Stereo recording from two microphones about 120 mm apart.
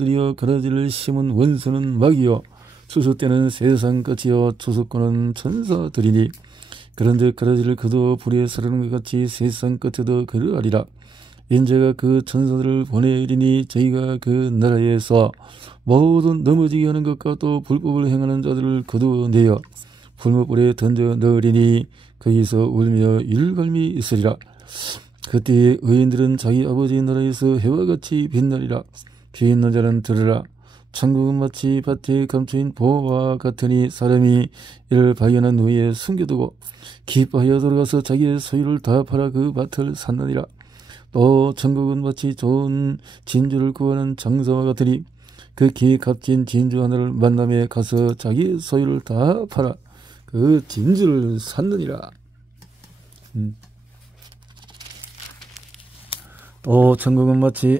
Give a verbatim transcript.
그리어 가라지를 심은 원수는 막이요 추수 때는 세상 끝이요 추수꾼은 천사들이니 그런데 가라지를 그도 불에 사르는 것 같이 세상 끝에도 그러하리라. 인자가 그 천사들을 보내리니 저희가 그 나라에서 모든 넘어지게 하는 것과 또 불법을 행하는 자들을 거두어내어 불못불에 던져 넣으리니 거기서 울며 일갈미 있으리라. 그때에 의인들은 자기 아버지 나라에서 해와 같이 빛나리라. 귀 있는 자는 들으라. 천국은 마치 밭에 감추인 보화와 같으니 사람이 이를 발견한 후에 숨겨두고 기뻐하여 돌아가서 자기의 소유를 다 팔아 그 밭을 샀느니라. 또 천국은 마치 좋은 진주를 구하는 장사와 같으니 극히 값진 진주 하나를 만남에 가서 자기의 소유를 다 팔아 그 진주를 샀느니라. 음. 또 천국은 마치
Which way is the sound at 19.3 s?
40° right (ahead or behind).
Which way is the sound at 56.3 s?
15° right (ahead or behind).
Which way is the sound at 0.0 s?
50° right (ahead or behind).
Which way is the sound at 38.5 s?
40° right (ahead or behind).